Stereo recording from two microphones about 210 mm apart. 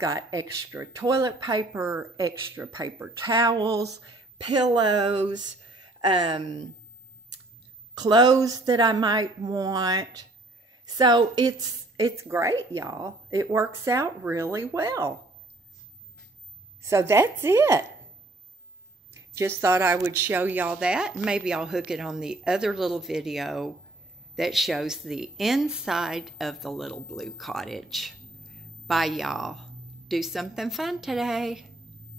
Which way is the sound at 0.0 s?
15° right (ahead or behind).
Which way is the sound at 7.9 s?
20° right (ahead or behind).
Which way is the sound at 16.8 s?
15° right (ahead or behind).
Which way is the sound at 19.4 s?
10° right (ahead or behind).